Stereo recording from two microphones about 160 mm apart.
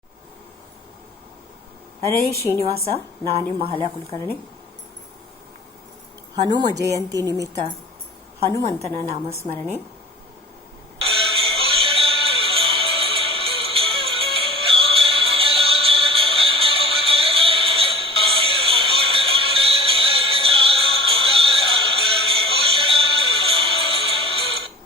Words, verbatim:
ಹರೇ ಶ್ರೀನಿವಾಸ. ನಾನು ನಿಮ್ಮ ಮಹಾಲಯ ಕುಲಕರ್ಣಿ. ಹನುಮ ಜಯಂತಿ ನಿಮಿತ್ತ ಹನುಮಂತನ ನಾಮಸ್ಮರಣೆ.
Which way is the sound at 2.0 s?
20° left (ahead or behind).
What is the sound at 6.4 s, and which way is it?
Speech, 25° right (ahead or behind).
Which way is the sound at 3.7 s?
20° left (ahead or behind).